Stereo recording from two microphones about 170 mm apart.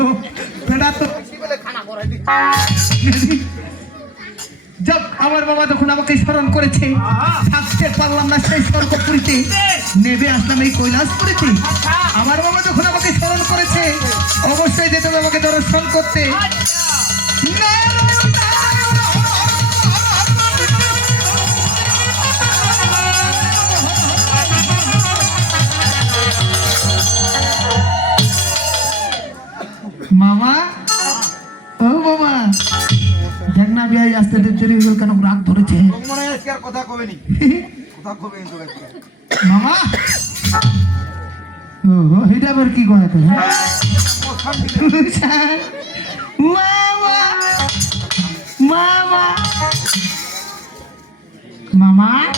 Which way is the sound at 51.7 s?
40° left (ahead or behind).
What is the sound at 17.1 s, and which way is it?
Music, 60° left (ahead or behind).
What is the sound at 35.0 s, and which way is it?
A man's voice, 35° left (ahead or behind).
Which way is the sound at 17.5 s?
60° left (ahead or behind).